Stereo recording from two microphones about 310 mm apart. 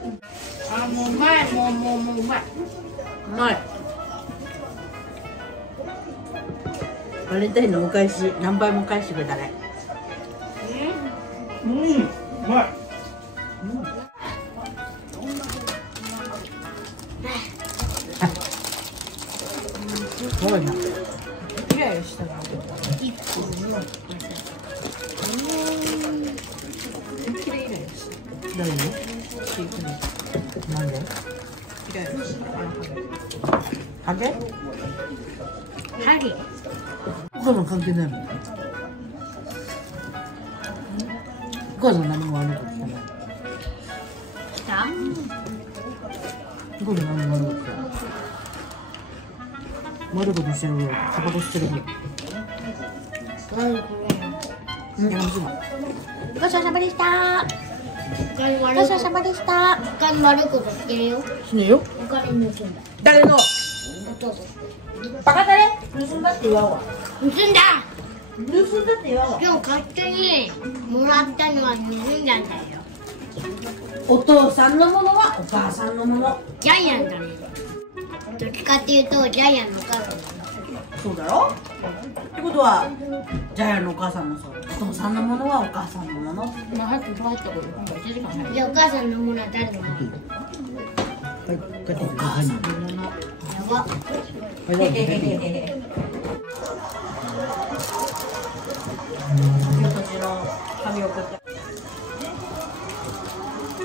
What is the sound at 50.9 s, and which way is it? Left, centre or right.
A woman's voice, right.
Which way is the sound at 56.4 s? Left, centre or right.
Centre.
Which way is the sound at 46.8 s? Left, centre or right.
Centre.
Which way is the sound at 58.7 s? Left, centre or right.
Centre.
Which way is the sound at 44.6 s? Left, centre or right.
Centre.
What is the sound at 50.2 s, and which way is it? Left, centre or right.
Speech, centre.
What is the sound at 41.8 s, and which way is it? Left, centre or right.
Speech, centre.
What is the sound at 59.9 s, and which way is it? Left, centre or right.
A woman's voice, right.